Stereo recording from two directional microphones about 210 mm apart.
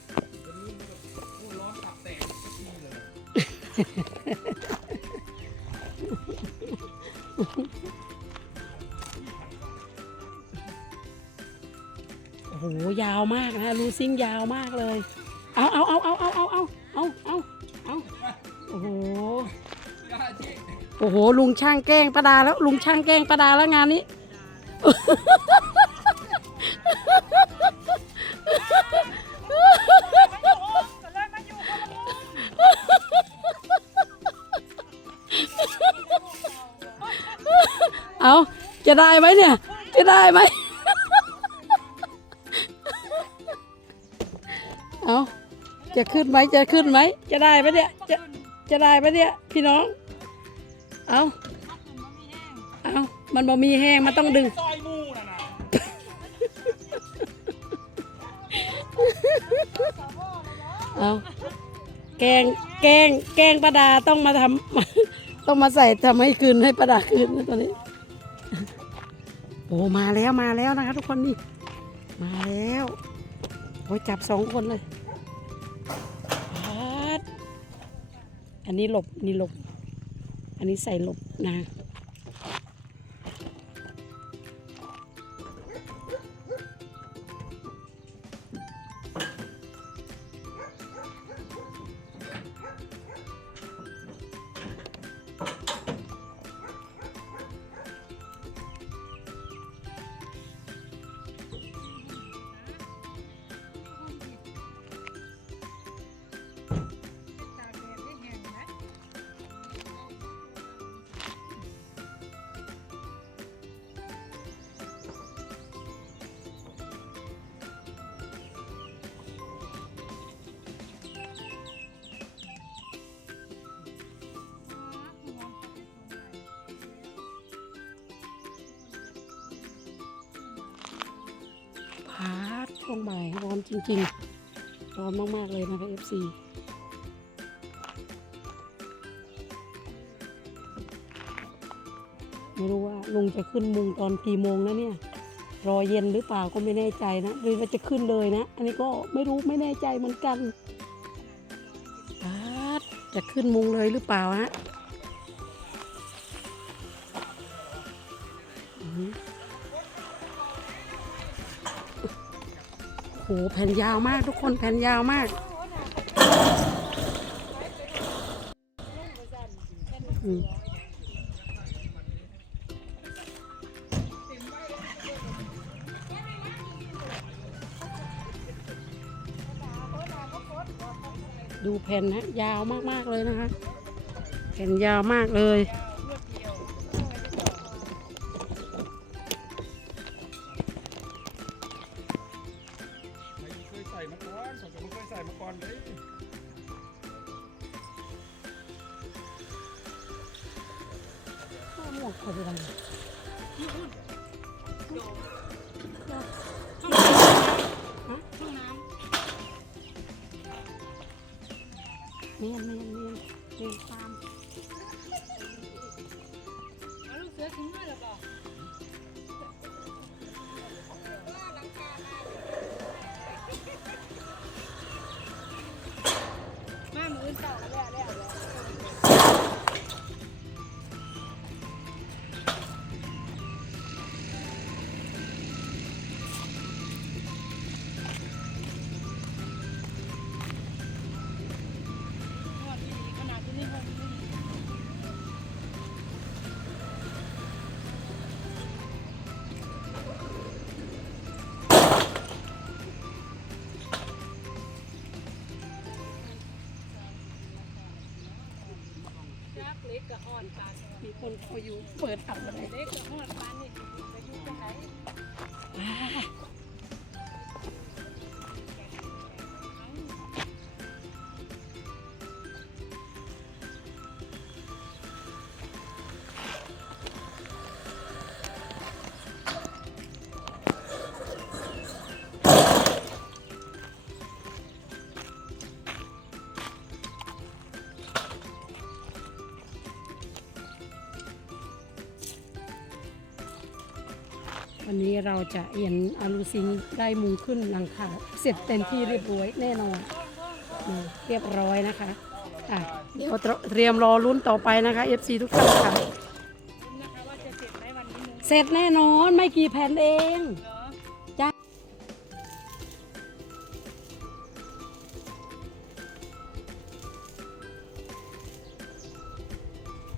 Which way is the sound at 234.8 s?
45° right (ahead or behind).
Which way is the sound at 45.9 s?
15° left (ahead or behind).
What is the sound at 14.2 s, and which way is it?
Speech, 30° left (ahead or behind).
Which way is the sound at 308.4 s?
40° left (ahead or behind).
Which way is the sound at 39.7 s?
Centre (ahead or behind).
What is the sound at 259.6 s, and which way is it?
Vehicle, 40° left (ahead or behind).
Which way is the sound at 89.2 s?
5° right (ahead or behind).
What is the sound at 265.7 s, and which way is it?
Speech, 30° left (ahead or behind).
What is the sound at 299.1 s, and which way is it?
Speech, 50° left (ahead or behind).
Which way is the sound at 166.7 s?
5° left (ahead or behind).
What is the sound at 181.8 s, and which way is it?
Speech, 25° left (ahead or behind).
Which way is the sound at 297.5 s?
50° left (ahead or behind).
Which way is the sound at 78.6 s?
30° left (ahead or behind).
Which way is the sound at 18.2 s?
55° left (ahead or behind).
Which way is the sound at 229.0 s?
10° left (ahead or behind).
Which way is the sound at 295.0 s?
45° left (ahead or behind).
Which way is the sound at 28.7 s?
20° left (ahead or behind).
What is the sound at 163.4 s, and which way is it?
Speech, 20° left (ahead or behind).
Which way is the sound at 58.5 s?
25° left (ahead or behind).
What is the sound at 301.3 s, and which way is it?
Speech, 40° left (ahead or behind).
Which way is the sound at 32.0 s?
20° left (ahead or behind).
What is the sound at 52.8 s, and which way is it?
Speech, 40° left (ahead or behind).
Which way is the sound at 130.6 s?
5° right (ahead or behind).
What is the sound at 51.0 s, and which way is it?
Speech, 40° left (ahead or behind).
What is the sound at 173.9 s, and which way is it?
Music, 10° right (ahead or behind).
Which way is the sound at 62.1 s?
35° left (ahead or behind).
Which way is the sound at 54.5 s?
30° left (ahead or behind).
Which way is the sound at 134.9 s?
20° left (ahead or behind).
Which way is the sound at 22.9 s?
20° left (ahead or behind).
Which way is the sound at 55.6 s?
40° left (ahead or behind).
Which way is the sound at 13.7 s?
50° left (ahead or behind).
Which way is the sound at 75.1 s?
45° left (ahead or behind).